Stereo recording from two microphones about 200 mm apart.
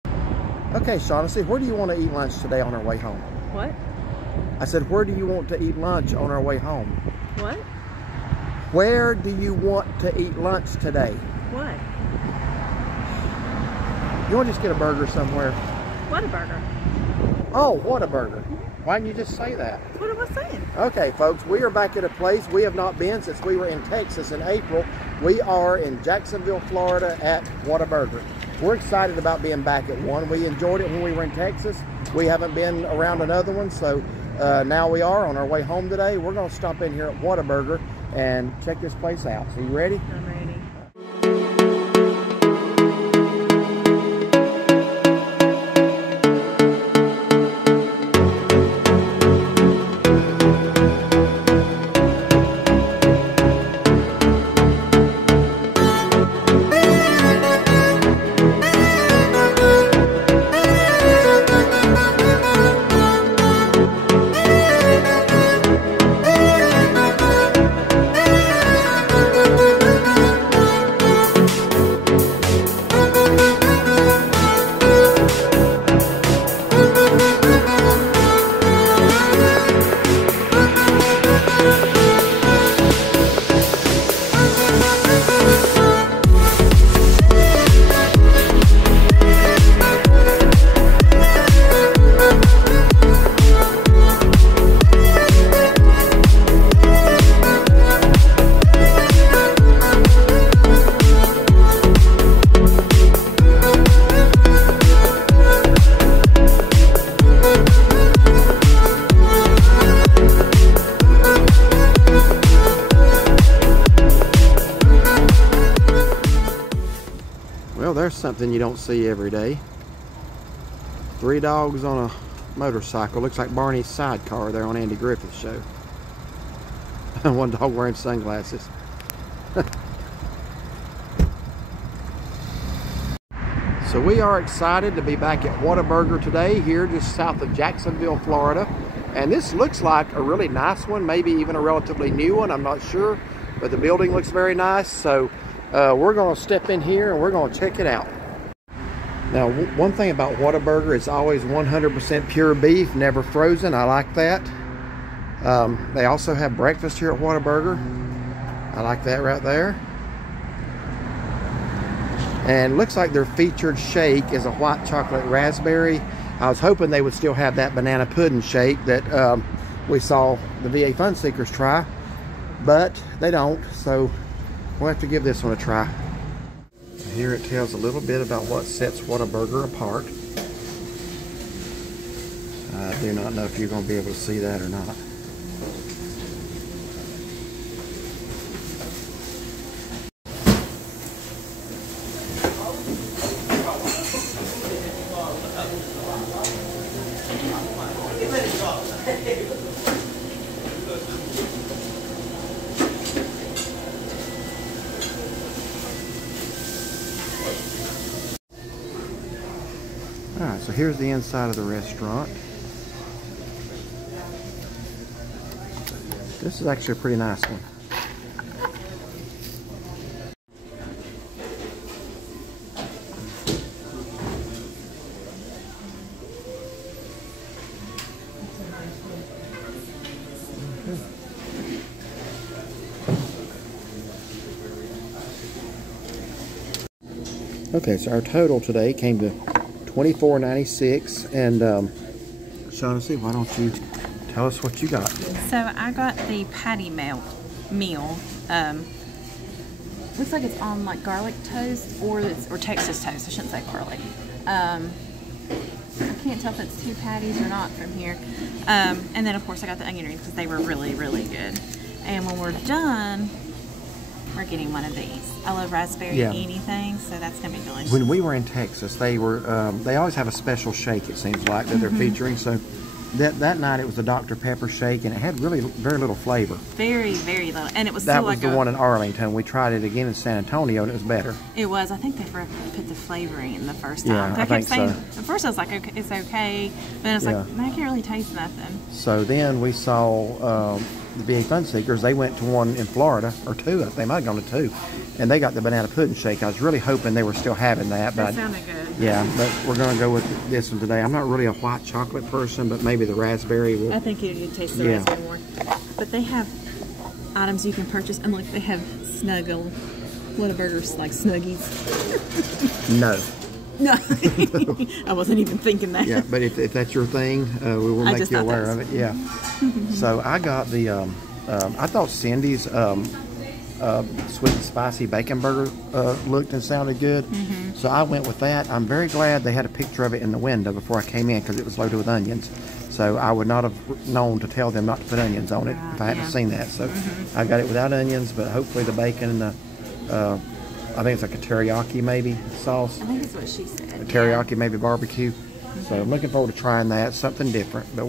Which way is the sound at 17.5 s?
10° left (ahead or behind).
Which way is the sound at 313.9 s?
40° left (ahead or behind).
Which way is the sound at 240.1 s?
Centre (ahead or behind).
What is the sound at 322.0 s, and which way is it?
Speech, 10° left (ahead or behind).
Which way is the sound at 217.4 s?
45° right (ahead or behind).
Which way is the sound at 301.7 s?
5° left (ahead or behind).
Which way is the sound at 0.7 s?
15° left (ahead or behind).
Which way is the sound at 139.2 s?
Centre (ahead or behind).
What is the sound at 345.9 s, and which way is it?
Speech, 30° left (ahead or behind).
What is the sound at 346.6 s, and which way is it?
Speech, 15° left (ahead or behind).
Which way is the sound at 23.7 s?
15° left (ahead or behind).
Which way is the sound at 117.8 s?
Centre (ahead or behind).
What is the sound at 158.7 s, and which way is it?
Speech, 5° left (ahead or behind).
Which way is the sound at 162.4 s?
Centre (ahead or behind).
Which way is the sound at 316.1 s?
5° left (ahead or behind).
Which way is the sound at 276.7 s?
Centre (ahead or behind).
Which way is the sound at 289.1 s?
20° left (ahead or behind).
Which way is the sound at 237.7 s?
10° left (ahead or behind).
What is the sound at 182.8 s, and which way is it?
Speech, 5° left (ahead or behind).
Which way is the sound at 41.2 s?
Centre (ahead or behind).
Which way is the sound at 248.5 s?
5° right (ahead or behind).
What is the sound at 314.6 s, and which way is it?
Speech, 30° left (ahead or behind).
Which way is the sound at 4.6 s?
15° left (ahead or behind).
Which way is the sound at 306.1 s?
25° left (ahead or behind).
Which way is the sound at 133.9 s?
Centre (ahead or behind).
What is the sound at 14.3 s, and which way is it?
Speech, 10° left (ahead or behind).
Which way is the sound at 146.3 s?
25° left (ahead or behind).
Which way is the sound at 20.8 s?
10° left (ahead or behind).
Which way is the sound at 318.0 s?
20° left (ahead or behind).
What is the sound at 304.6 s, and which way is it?
Speech, 20° left (ahead or behind).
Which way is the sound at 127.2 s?
5° left (ahead or behind).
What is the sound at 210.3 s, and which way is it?
Speech, 10° left (ahead or behind).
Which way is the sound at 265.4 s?
Centre (ahead or behind).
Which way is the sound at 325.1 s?
5° left (ahead or behind).